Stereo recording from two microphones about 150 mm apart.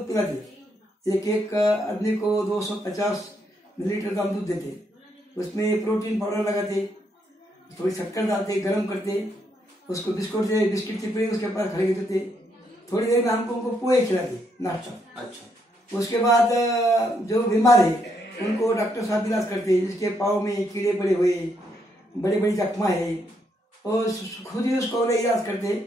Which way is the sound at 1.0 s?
20° left (ahead or behind).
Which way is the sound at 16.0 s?
20° left (ahead or behind).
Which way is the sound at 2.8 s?
20° left (ahead or behind).